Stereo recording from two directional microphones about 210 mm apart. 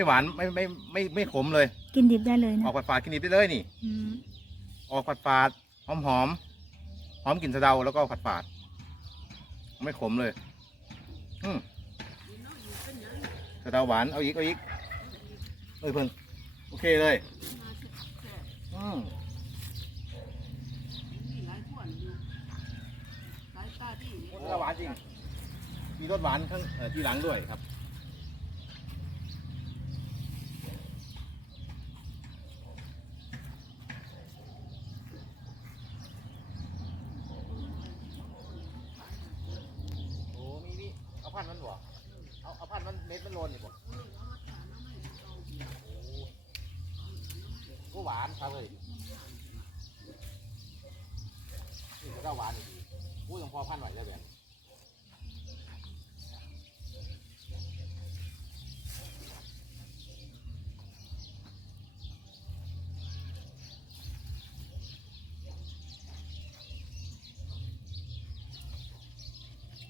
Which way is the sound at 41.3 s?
15° right (ahead or behind).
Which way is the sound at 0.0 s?
5° left (ahead or behind).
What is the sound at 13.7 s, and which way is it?
Speech, 5° left (ahead or behind).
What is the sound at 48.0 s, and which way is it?
Speech, 20° right (ahead or behind).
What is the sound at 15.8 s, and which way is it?
Speech, 15° left (ahead or behind).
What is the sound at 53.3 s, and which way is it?
Speech, 25° right (ahead or behind).